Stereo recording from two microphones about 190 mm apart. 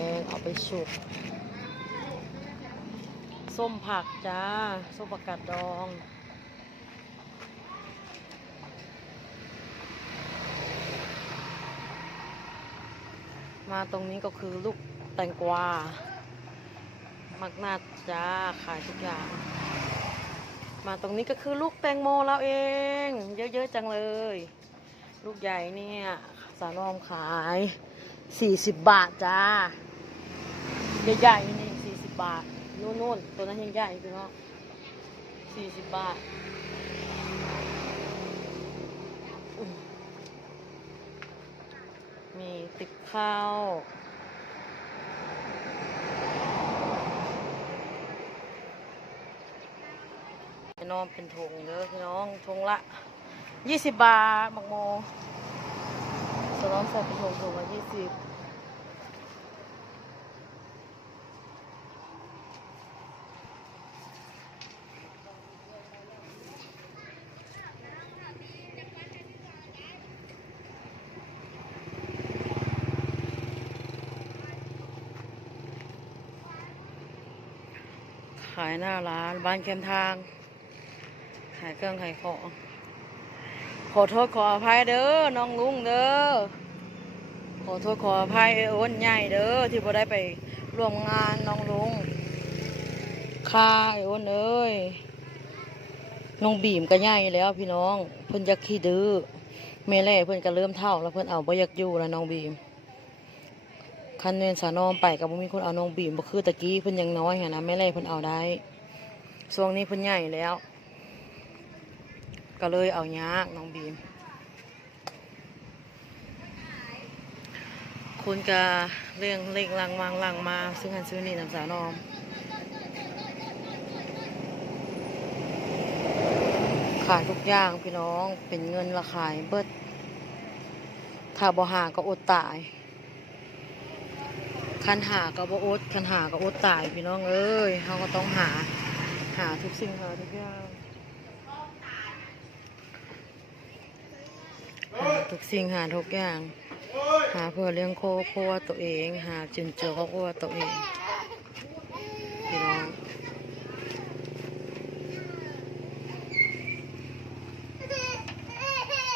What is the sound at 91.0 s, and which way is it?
Wild animals, 15° left (ahead or behind).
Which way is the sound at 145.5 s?
10° left (ahead or behind).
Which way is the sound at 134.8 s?
20° left (ahead or behind).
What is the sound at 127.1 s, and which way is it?
Speech, 15° left (ahead or behind).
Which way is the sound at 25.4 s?
5° left (ahead or behind).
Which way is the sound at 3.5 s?
5° left (ahead or behind).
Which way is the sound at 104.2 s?
25° left (ahead or behind).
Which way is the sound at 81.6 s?
5° left (ahead or behind).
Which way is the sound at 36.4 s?
55° left (ahead or behind).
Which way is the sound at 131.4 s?
15° left (ahead or behind).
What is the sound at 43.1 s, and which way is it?
A woman's voice, 5° left (ahead or behind).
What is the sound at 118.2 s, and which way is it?
Speech, centre (ahead or behind).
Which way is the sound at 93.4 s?
25° left (ahead or behind).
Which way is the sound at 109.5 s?
15° left (ahead or behind).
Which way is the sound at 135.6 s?
40° left (ahead or behind).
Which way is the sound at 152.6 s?
5° right (ahead or behind).